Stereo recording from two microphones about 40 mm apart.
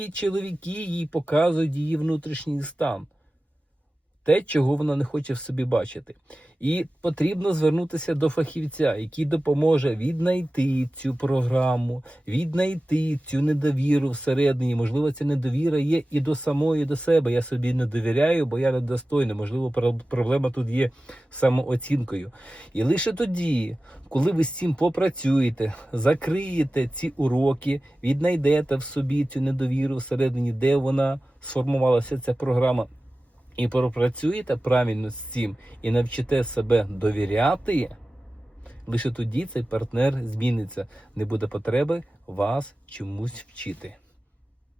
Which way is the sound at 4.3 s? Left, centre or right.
Left.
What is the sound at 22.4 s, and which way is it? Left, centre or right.
Speech, left.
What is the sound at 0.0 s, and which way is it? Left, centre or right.
Speech, left.